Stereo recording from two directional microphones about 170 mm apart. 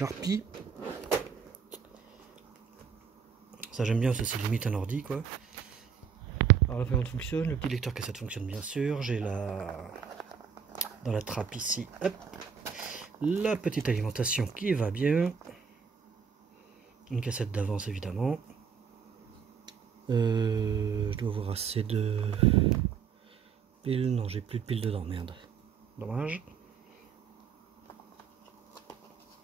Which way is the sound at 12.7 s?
5° right (ahead or behind).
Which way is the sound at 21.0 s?
30° right (ahead or behind).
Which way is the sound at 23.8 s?
35° right (ahead or behind).